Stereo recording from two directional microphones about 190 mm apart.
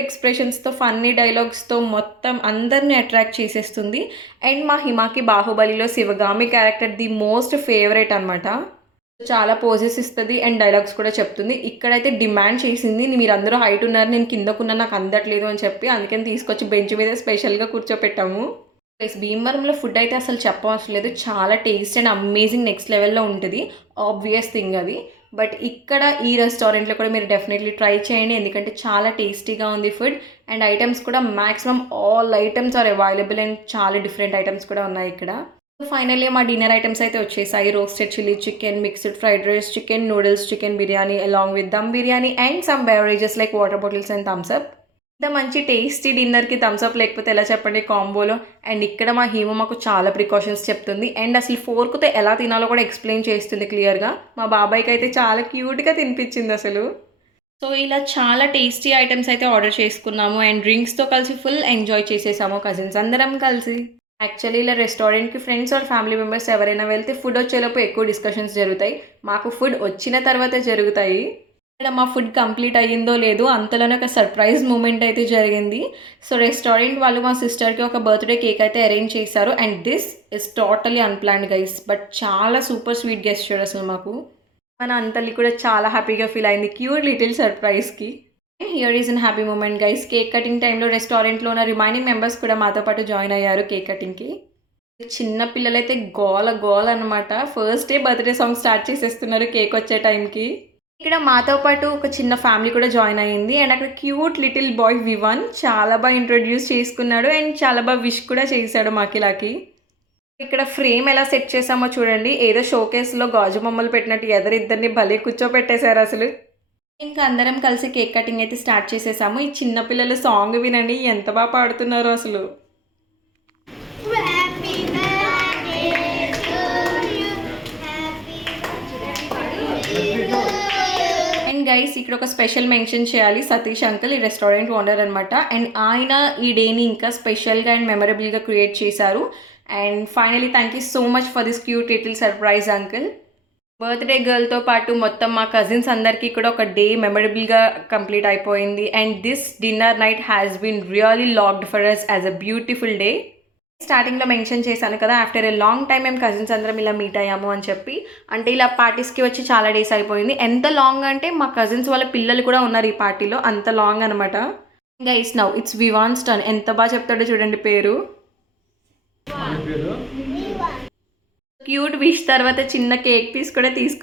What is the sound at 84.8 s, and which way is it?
A woman's voice, 10° right (ahead or behind).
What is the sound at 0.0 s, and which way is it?
A woman's voice, 20° right (ahead or behind).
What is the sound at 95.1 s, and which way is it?
A woman's voice, 20° right (ahead or behind).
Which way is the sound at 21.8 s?
20° right (ahead or behind).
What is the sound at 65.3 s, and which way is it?
A woman's voice, 15° right (ahead or behind).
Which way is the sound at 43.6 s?
15° right (ahead or behind).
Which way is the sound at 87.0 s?
15° right (ahead or behind).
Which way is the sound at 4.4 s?
15° right (ahead or behind).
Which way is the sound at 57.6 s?
30° right (ahead or behind).